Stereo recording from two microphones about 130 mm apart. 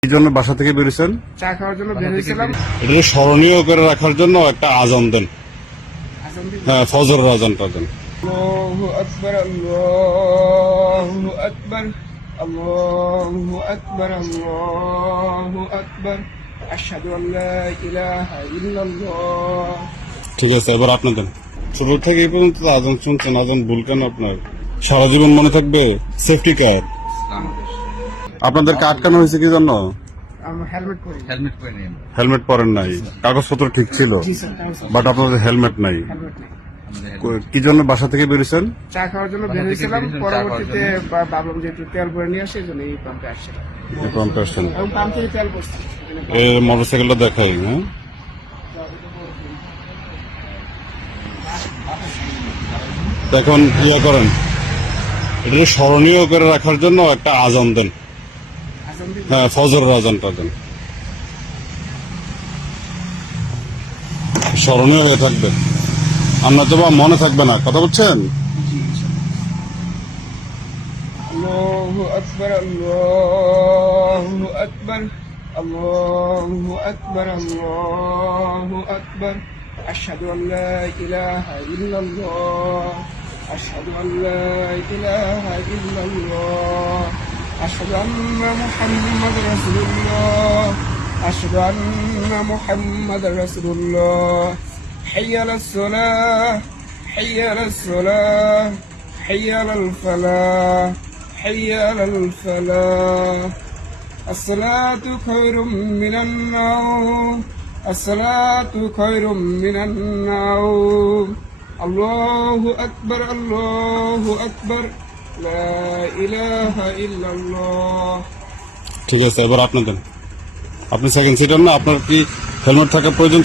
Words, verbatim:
এই জন্য বাসা থেকে বেরিয়েছেন? চা খাওয়ার জন্য বেরিয়েছিলাম। এটা স্মরণীয় করে রাখার জন্য একটা আজান দেন, হ্যাঁ ফজরের আজানটা দেন। আল্লাহু আকবার, আল্লাহু আকবার, আল্লাহু আকবার, আল্লাহু আকবার, আশহাদু আল্লা ইলাহা ইল্লাল্লাহ। ঠিক আছে, এবার আপনি দেন। ছোট থেকে এই পর্যন্ত আজান শুনছেন, আজান ভুল কেন আপনার? সারা জীবন মনে থাকবে। সেফটি কার আপনাদেরকে আটকানো হয়েছে কি জন্য? হেলমেট পরেন নাই, কাগজপত্র ঠিক ছিল, বাট আপনাদের হেলমেট নাই। কি জন্য বাসা থেকে বেরিয়েছেন? চা খাওয়ার জন্য বেরিয়েছিলাম। পরবর্তীতে ভাবলাম যে একটু তেল ভরে নিয়ে আসি, এই জন্য এই পাম্পে আসছিলাম। এই পাম্পে আসছেন? পাম্প থেকে তেল ভরছি। এই মোটরসাইকেলটা দেখাই। হ্যাঁ, এখন ইয়া করেন, এটা স্মরণীয় করে রাখার জন্য একটা আজান দেন, হ্যাঁ ফজরের আজানটা দেন, স্মরণীয় হয়ে থাকবে। আমরা তো মনে থাকবে না, কথা বলছেন? আল্লাহু আকবার, আল্লাহু আকবার, আল্লাহু আকবার, আল্লাহু আকবার, আশহাদু আল্লা ইলাহা ইল্লাল্লাহ, আশহাদু আল্লা ইলাহা ইল্লাল্লাহ, আশহাদু আন্না মুহাম্মাদার রাসূলুল্লাহ, আশহাদু আন্না মুহাম্মাদার রাসূলুল্লাহ। حي على الصلاة، حي على الصلاة، حي على الفلاح، حي على الفلاح. الصلاة خير من النوم، الصلاة خير من النوم. الله أكبر، الله أكبر, لا إله إلا الله. ঠিক আছে, এবার আপনি দেন। আপনি সেকেন্ড সিটার না, আপনার কি হেলমেট থাকা প্রয়োজন?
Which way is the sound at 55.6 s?
55° left (ahead or behind).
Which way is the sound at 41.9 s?
5° left (ahead or behind).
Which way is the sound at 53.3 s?
45° left (ahead or behind).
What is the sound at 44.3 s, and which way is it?
A man's voice, 40° left (ahead or behind).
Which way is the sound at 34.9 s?
20° left (ahead or behind).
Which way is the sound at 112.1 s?
40° left (ahead or behind).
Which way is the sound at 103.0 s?
45° left (ahead or behind).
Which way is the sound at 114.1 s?
55° left (ahead or behind).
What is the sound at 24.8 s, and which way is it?
A man's voice, 60° left (ahead or behind).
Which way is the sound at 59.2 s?
50° left (ahead or behind).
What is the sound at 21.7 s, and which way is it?
Speech, 75° left (ahead or behind).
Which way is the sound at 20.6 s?
55° left (ahead or behind).